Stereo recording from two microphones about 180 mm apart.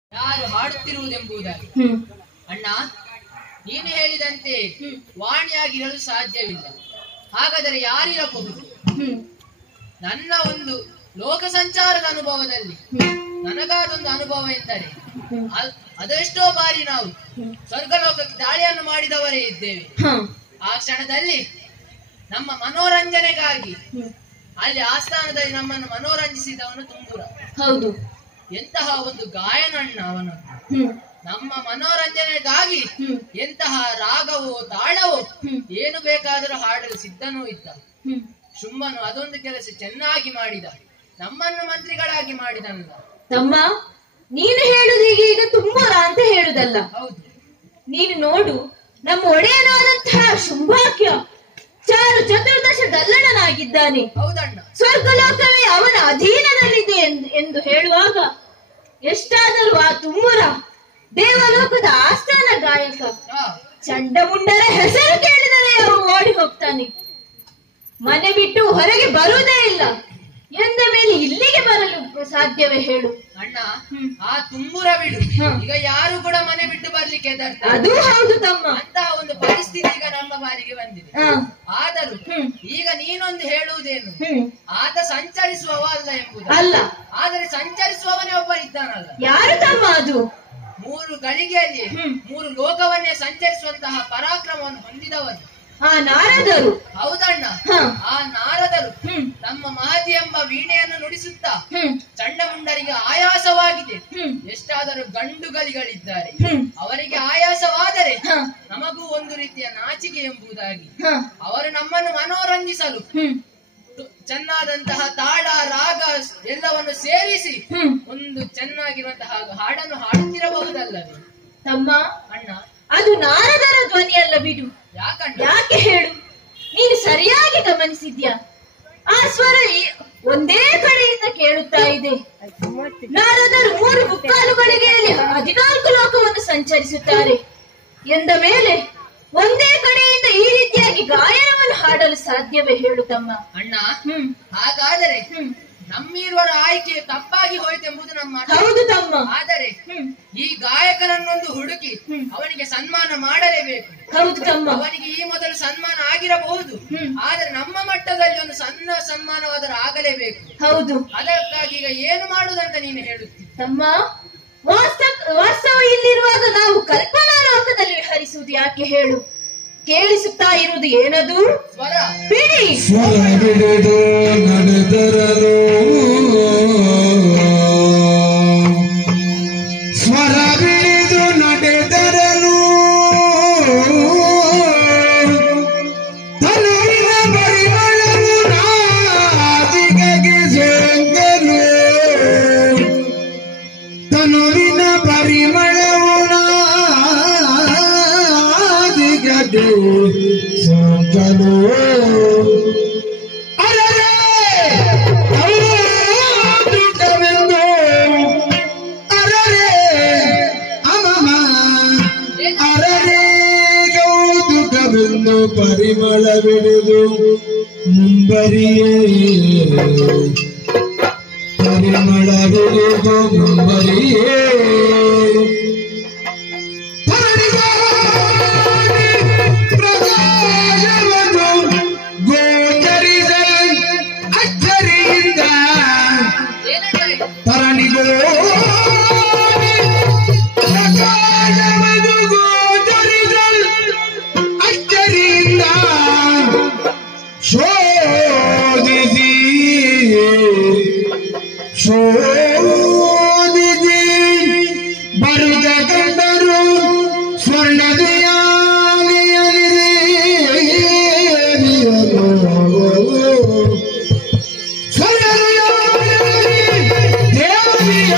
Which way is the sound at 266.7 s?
60° left (ahead or behind).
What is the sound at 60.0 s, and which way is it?
A woman's voice, 60° left (ahead or behind).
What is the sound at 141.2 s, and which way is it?
A woman's voice, 65° left (ahead or behind).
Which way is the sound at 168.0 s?
65° left (ahead or behind).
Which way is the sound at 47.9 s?
60° left (ahead or behind).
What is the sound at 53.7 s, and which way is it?
A woman's voice, 60° left (ahead or behind).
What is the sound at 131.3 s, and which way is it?
A man's voice, 60° left (ahead or behind).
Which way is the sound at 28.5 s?
70° left (ahead or behind).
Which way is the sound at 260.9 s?
60° left (ahead or behind).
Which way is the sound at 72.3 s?
60° left (ahead or behind).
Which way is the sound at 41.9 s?
60° left (ahead or behind).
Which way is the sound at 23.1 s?
65° left (ahead or behind).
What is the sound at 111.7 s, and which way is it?
A woman's voice, 65° left (ahead or behind).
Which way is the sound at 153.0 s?
60° left (ahead or behind).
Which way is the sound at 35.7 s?
65° left (ahead or behind).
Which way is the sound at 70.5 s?
60° left (ahead or behind).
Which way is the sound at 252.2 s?
55° left (ahead or behind).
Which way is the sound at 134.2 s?
60° left (ahead or behind).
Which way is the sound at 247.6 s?
60° left (ahead or behind).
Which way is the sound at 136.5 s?
65° left (ahead or behind).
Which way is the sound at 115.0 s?
65° left (ahead or behind).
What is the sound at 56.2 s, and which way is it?
A woman's voice, 60° left (ahead or behind).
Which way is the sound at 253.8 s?
60° left (ahead or behind).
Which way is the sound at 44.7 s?
65° left (ahead or behind).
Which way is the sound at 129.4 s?
60° left (ahead or behind).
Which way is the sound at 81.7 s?
60° left (ahead or behind).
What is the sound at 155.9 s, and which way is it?
A woman's voice, 60° left (ahead or behind).